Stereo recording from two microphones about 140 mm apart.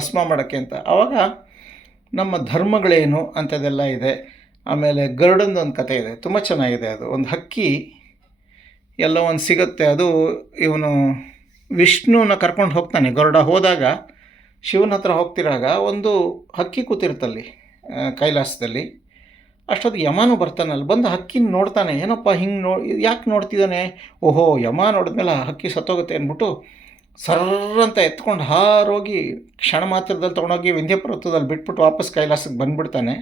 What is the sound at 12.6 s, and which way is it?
Speech, 45° left (ahead or behind).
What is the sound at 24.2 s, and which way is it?
Speech, 50° left (ahead or behind).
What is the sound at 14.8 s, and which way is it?
A man's voice, 30° left (ahead or behind).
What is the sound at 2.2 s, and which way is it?
A man's voice, 35° left (ahead or behind).